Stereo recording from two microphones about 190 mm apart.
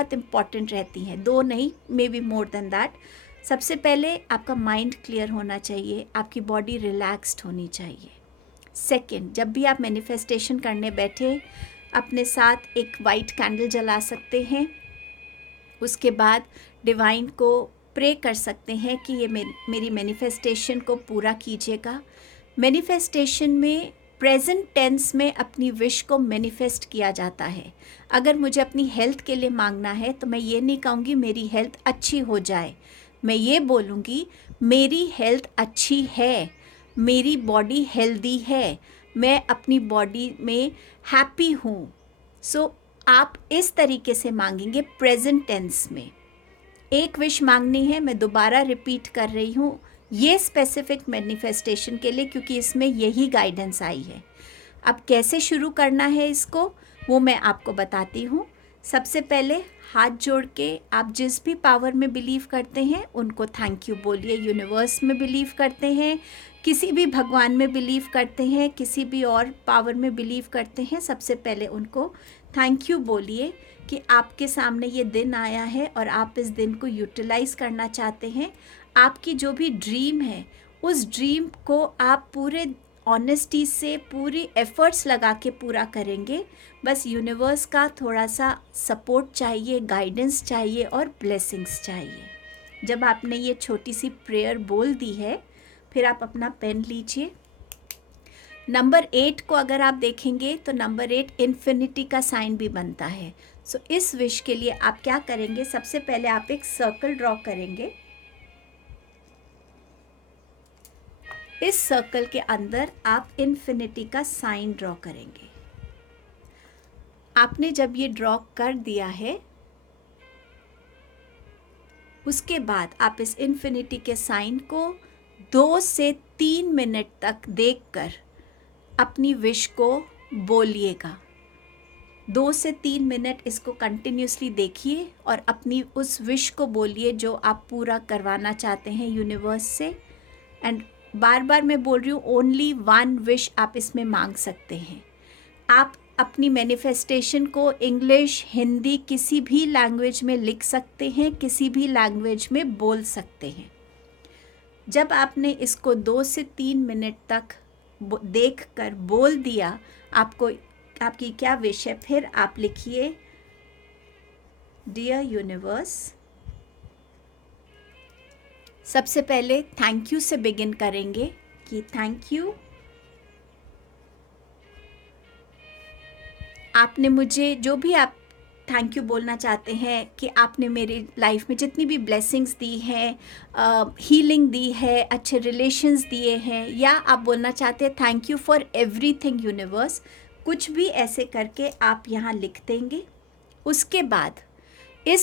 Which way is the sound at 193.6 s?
55° left (ahead or behind).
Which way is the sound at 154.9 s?
55° left (ahead or behind).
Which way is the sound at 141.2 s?
55° left (ahead or behind).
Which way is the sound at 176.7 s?
55° left (ahead or behind).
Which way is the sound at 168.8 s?
50° left (ahead or behind).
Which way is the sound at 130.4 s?
55° left (ahead or behind).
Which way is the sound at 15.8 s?
55° left (ahead or behind).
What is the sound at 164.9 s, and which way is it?
A woman's voice, 55° left (ahead or behind).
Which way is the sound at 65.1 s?
55° left (ahead or behind).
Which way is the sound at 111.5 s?
50° left (ahead or behind).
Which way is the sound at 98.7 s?
55° left (ahead or behind).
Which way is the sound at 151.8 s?
50° left (ahead or behind).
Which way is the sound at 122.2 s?
50° left (ahead or behind).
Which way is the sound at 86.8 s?
55° left (ahead or behind).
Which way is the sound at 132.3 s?
55° left (ahead or behind).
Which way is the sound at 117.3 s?
50° left (ahead or behind).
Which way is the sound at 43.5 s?
50° left (ahead or behind).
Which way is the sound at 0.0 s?
50° left (ahead or behind).